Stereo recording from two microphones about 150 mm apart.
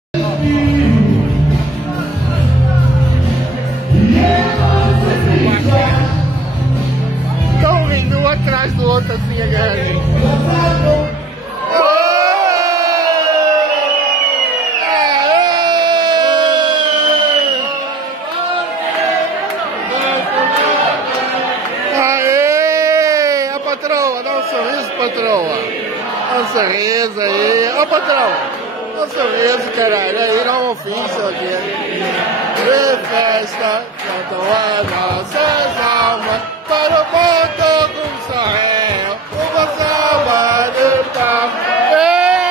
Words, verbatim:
Estão vindo um atrás do outro assim, agarradinho. Aê! A patroa, dá um sorriso, patroa. Dá um sorriso aí. Ó, patroa. Dá um sorriso, caralho. Aí dá um ofício aqui. De festa, cantam as nossas almas para o ponto com o sarrel, uma salva de palmas.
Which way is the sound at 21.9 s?
20° right (ahead or behind).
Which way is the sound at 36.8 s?
25° right (ahead or behind).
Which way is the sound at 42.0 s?
5° right (ahead or behind).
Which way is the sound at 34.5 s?
30° right (ahead or behind).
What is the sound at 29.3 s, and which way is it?
A man's voice, 20° right (ahead or behind).